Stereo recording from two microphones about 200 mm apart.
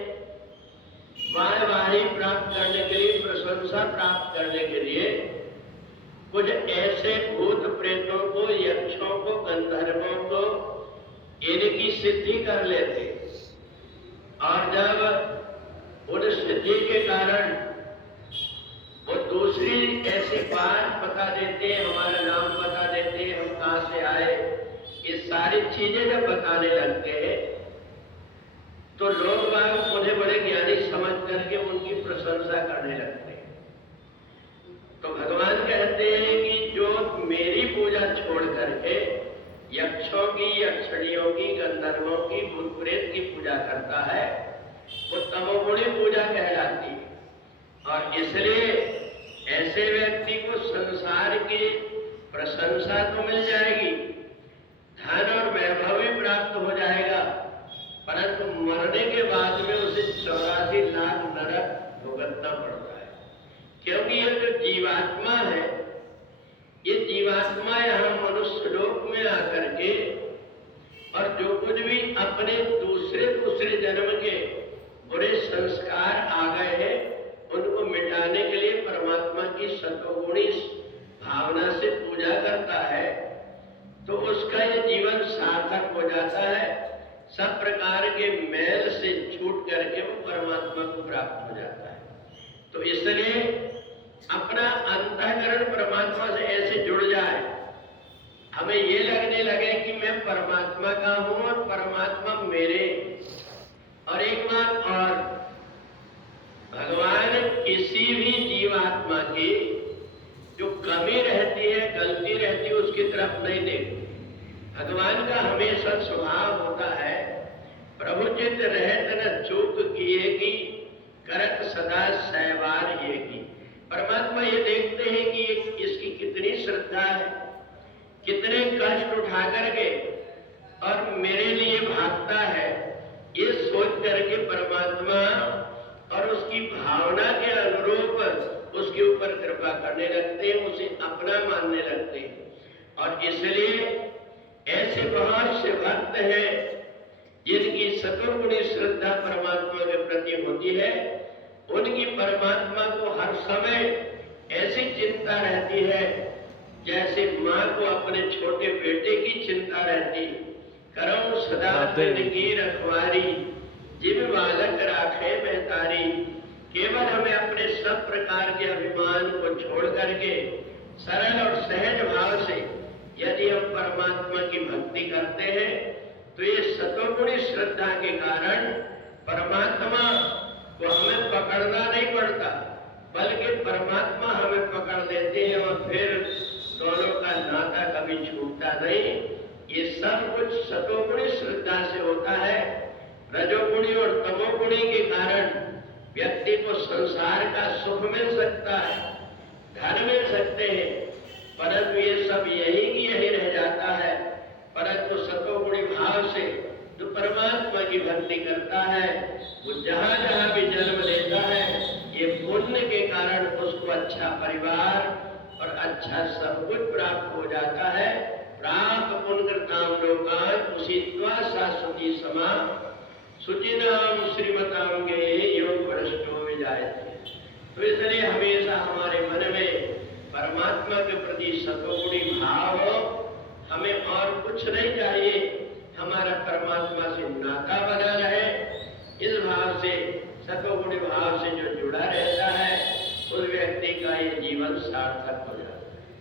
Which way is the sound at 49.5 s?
60° left (ahead or behind).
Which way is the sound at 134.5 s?
60° left (ahead or behind).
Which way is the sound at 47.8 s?
60° left (ahead or behind).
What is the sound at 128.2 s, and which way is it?
A man's voice, 65° left (ahead or behind).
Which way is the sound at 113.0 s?
65° left (ahead or behind).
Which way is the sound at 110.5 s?
60° left (ahead or behind).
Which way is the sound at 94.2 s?
60° left (ahead or behind).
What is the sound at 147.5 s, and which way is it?
A man's voice, 65° left (ahead or behind).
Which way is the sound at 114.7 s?
60° left (ahead or behind).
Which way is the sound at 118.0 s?
65° left (ahead or behind).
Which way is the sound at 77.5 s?
60° left (ahead or behind).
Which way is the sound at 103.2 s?
10° right (ahead or behind).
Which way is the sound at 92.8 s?
60° left (ahead or behind).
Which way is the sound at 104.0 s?
60° left (ahead or behind).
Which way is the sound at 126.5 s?
65° left (ahead or behind).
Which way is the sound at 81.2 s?
60° left (ahead or behind).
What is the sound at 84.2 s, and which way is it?
Speech, 60° left (ahead or behind).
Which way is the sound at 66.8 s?
60° left (ahead or behind).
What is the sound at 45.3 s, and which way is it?
Music, 60° left (ahead or behind).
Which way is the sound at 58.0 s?
60° left (ahead or behind).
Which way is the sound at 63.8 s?
60° left (ahead or behind).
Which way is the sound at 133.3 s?
65° left (ahead or behind).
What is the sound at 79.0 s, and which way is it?
Speech, 60° left (ahead or behind).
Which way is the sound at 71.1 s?
60° left (ahead or behind).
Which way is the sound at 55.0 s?
60° left (ahead or behind).